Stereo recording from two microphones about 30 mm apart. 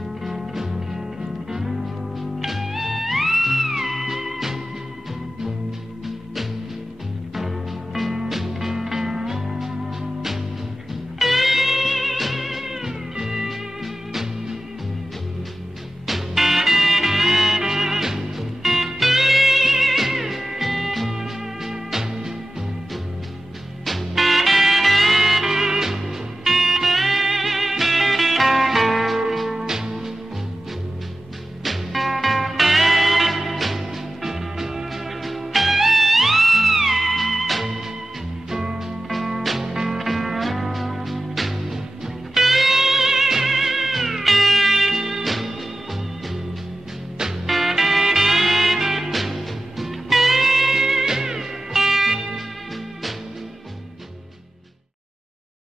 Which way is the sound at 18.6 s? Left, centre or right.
Centre.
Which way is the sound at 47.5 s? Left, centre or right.
Centre.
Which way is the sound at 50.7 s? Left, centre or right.
Centre.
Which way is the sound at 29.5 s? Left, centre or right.
Centre.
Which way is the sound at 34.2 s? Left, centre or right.
Centre.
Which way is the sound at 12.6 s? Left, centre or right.
Centre.